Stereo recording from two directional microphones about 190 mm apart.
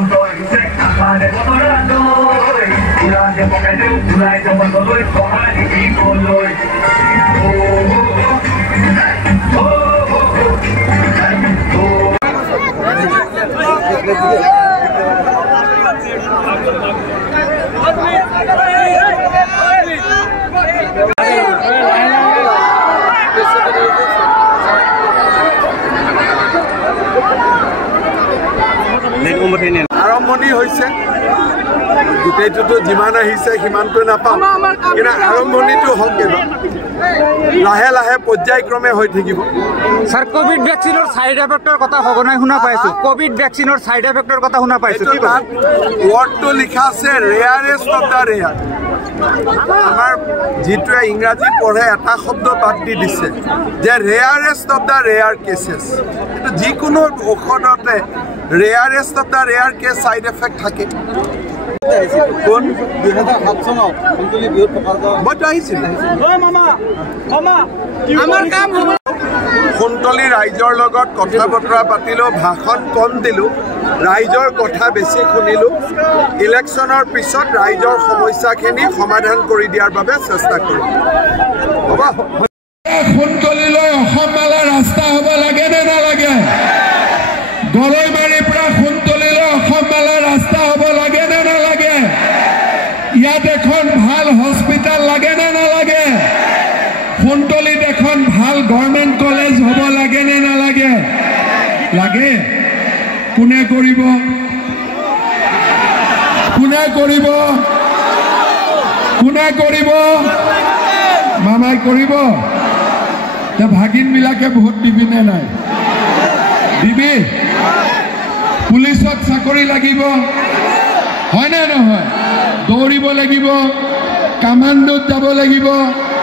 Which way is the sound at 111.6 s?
45° right (ahead or behind).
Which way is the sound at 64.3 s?
35° left (ahead or behind).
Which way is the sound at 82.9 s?
40° right (ahead or behind).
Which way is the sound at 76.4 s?
5° right (ahead or behind).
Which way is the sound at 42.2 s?
20° right (ahead or behind).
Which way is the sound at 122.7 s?
20° right (ahead or behind).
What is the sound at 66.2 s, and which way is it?
Speech, 50° left (ahead or behind).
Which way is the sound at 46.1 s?
Centre (ahead or behind).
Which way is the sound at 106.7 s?
25° right (ahead or behind).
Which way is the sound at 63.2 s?
45° left (ahead or behind).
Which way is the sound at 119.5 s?
50° right (ahead or behind).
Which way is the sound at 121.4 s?
20° right (ahead or behind).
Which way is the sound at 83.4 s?
25° right (ahead or behind).